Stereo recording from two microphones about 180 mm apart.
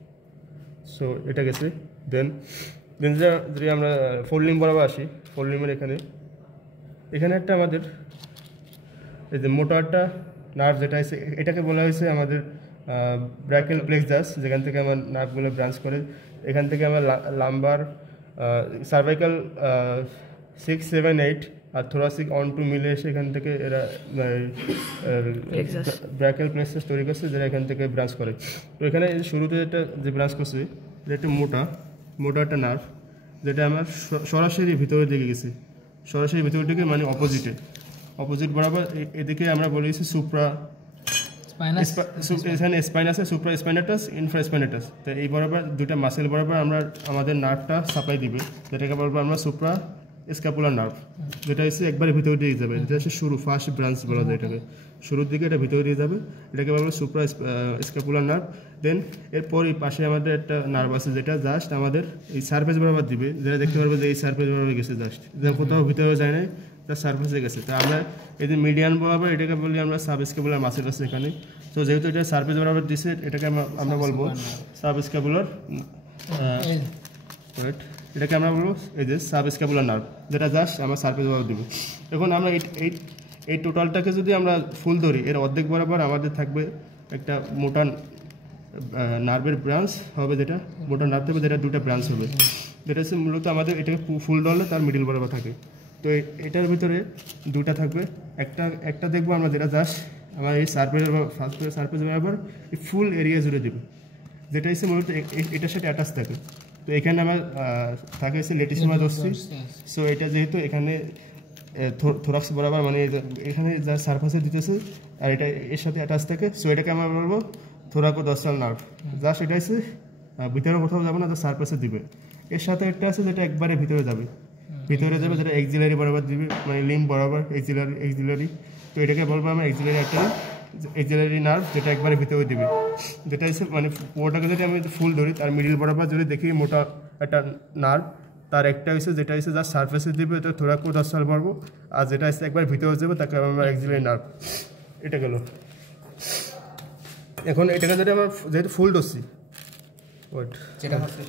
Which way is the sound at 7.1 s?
70° right (ahead or behind).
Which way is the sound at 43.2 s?
60° right (ahead or behind).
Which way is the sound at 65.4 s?
70° right (ahead or behind).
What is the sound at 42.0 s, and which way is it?
Speech, 55° right (ahead or behind).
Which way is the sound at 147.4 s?
60° right (ahead or behind).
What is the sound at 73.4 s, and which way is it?
Speech, 45° right (ahead or behind).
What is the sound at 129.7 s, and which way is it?
A man's voice, 50° right (ahead or behind).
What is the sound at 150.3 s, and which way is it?
A man's voice, 70° right (ahead or behind).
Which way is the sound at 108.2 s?
50° right (ahead or behind).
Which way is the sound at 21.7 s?
65° right (ahead or behind).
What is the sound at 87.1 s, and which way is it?
Speech, 50° right (ahead or behind).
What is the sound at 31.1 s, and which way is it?
Speech, 55° right (ahead or behind).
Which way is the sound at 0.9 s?
75° right (ahead or behind).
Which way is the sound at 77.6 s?
65° right (ahead or behind).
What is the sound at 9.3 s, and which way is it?
A man's voice, 65° right (ahead or behind).